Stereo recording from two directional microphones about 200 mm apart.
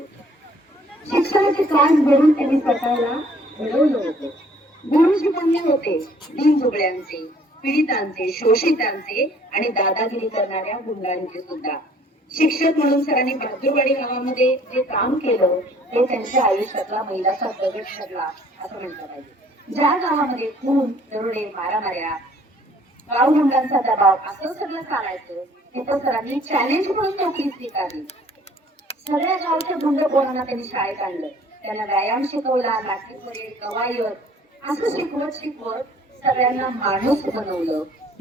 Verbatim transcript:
शिक्षणाचे कास भरून त्यांनी स्वतःला घडवलं होतं. गुरुजी बनले होते दीनदुबळ्यांचे, पीडितांचे, शोषितांचे आणि दादागिरी करणाऱ्या गुंडांचे सुद्धा. शिक्षक म्हणून सरांनी भाद्रवाडी गावामध्ये जे काम केलं ते त्यांच्या आयुष्यातला मैलाचा दगड ठरला असं म्हणता पाहिजे. ज्या गावामध्ये खून, दरोडे, मारामाऱ्या, गावगुंडांचा दबाव असं सगळं चालायचं तिथं सरांनी चॅलेंज म्हणून नोकरी स्वीकारली. सगळ्या गावच्या गुंड पोरांना त्यांनी शाळेत आणलं, त्यांना व्यायाम शिकवला, लाठी परेड, कवायत असं शिकवत शिकवत सगळ्यांना माणूस बनवलं.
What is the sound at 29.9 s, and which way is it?
A woman's voice, 30° right (ahead or behind).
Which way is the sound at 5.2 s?
55° left (ahead or behind).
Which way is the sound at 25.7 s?
35° right (ahead or behind).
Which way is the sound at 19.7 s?
30° right (ahead or behind).